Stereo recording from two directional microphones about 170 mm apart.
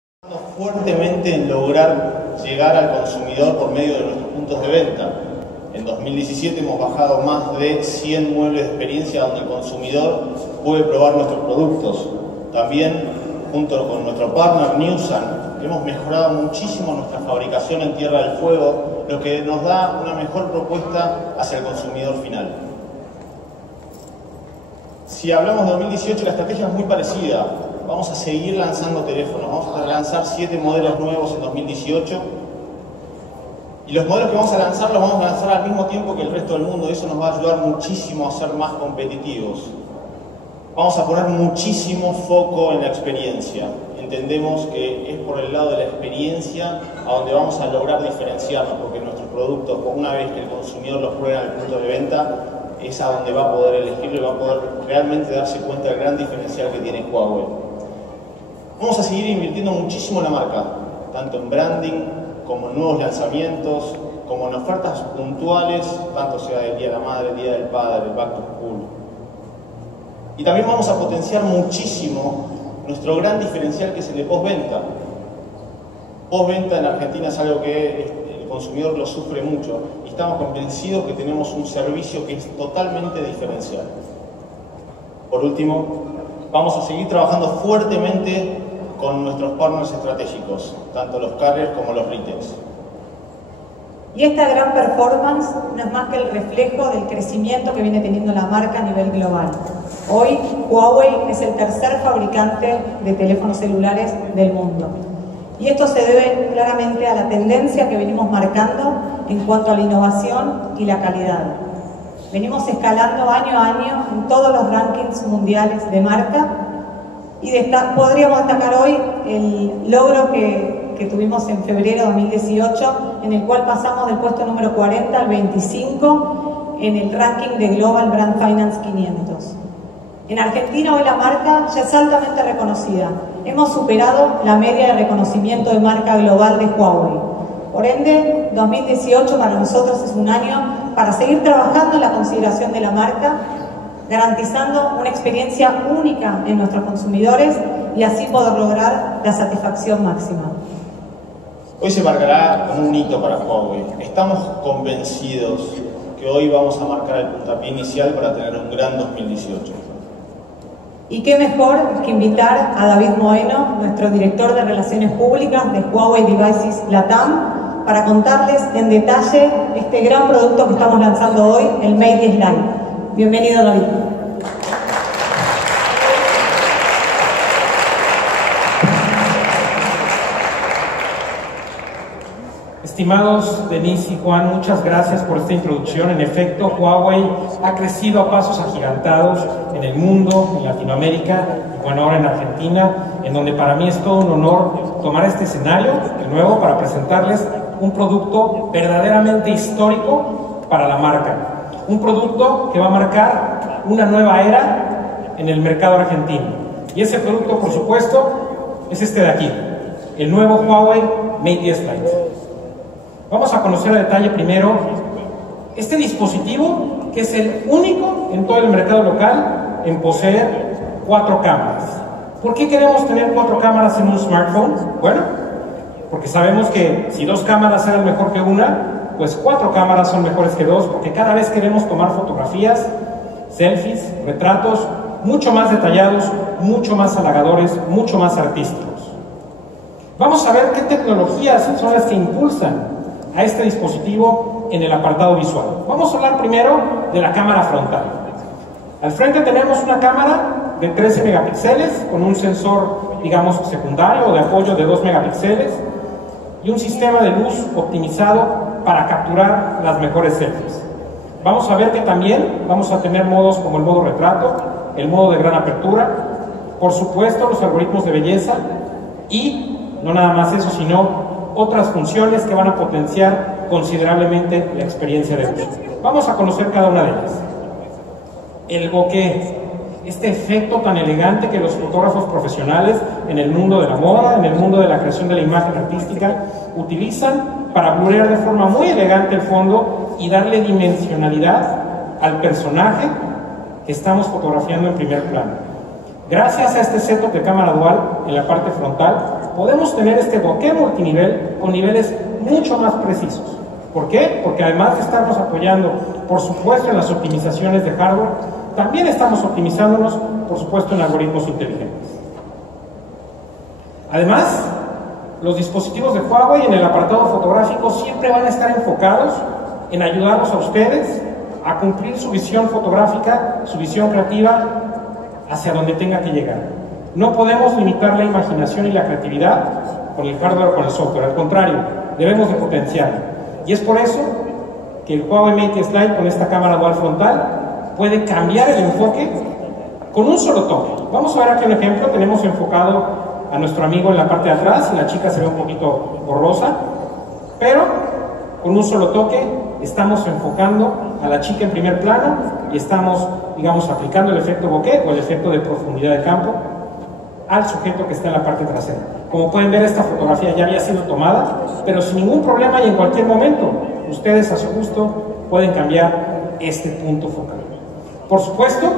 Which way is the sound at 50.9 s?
45° left (ahead or behind).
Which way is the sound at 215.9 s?
45° left (ahead or behind).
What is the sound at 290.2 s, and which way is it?
A man's voice, 45° left (ahead or behind).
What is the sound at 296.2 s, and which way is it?
A man's voice, 45° left (ahead or behind).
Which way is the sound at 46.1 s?
45° left (ahead or behind).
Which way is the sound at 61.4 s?
45° left (ahead or behind).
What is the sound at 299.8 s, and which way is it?
A woman's voice, 45° left (ahead or behind).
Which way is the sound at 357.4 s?
45° left (ahead or behind).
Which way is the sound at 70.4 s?
45° left (ahead or behind).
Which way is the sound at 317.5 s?
45° left (ahead or behind).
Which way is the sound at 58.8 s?
45° left (ahead or behind).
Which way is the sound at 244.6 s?
45° left (ahead or behind).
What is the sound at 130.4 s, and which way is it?
A woman's voice, 45° left (ahead or behind).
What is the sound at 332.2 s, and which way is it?
A man's voice, 45° left (ahead or behind).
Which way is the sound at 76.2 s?
45° left (ahead or behind).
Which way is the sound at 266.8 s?
45° left (ahead or behind).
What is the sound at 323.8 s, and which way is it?
A man's voice, 45° left (ahead or behind).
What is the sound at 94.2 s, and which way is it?
A woman's voice, 45° left (ahead or behind).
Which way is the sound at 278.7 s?
45° left (ahead or behind).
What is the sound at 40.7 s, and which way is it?
A man's voice, 45° left (ahead or behind).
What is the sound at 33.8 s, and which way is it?
A man's voice, 45° left (ahead or behind).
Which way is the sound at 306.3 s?
45° left (ahead or behind).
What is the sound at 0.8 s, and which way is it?
A man's voice, 45° left (ahead or behind).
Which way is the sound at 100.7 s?
45° left (ahead or behind).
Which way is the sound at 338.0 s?
45° left (ahead or behind).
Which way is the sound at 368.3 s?
45° left (ahead or behind).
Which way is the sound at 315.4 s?
45° left (ahead or behind).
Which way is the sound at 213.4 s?
45° left (ahead or behind).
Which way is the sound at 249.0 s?
45° left (ahead or behind).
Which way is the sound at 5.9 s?
45° left (ahead or behind).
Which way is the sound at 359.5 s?
45° left (ahead or behind).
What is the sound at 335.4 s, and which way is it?
A man's voice, 45° left (ahead or behind).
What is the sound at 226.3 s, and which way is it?
A man's voice, 45° left (ahead or behind).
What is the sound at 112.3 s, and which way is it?
A woman's voice, 45° left (ahead or behind).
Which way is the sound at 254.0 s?
45° left (ahead or behind).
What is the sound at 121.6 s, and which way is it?
A woman's voice, 45° left (ahead or behind).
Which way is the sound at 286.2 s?
45° left (ahead or behind).